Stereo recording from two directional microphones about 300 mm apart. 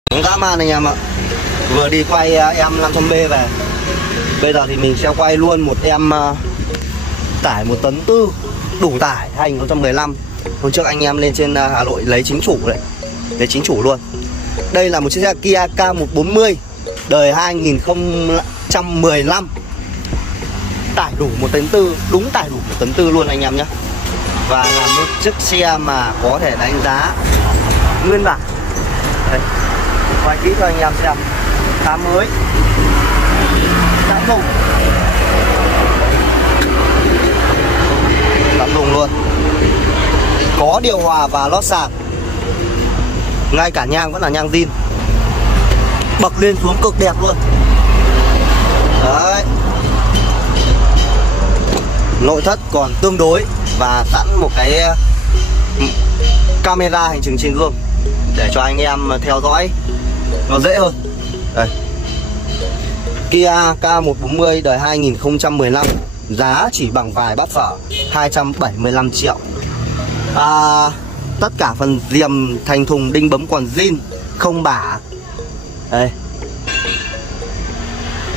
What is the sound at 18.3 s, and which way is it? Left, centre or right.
Speech, centre.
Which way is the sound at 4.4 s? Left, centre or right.
Right.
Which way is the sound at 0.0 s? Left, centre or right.
Centre.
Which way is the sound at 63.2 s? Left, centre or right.
Centre.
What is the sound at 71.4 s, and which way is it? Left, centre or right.
A man's voice, centre.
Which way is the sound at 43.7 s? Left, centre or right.
Centre.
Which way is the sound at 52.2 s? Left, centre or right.
Centre.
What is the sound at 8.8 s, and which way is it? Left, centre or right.
Speech, centre.